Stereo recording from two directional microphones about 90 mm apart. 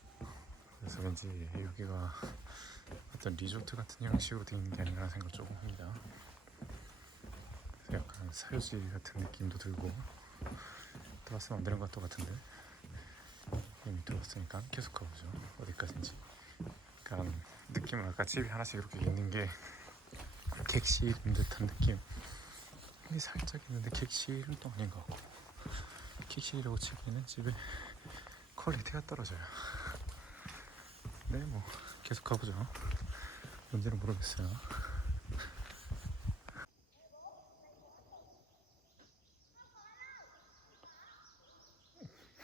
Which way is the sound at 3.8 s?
45° right (ahead or behind).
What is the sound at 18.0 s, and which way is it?
Speech, 30° right (ahead or behind).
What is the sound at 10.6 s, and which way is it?
Crow, 35° right (ahead or behind).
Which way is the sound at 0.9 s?
30° right (ahead or behind).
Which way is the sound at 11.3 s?
35° right (ahead or behind).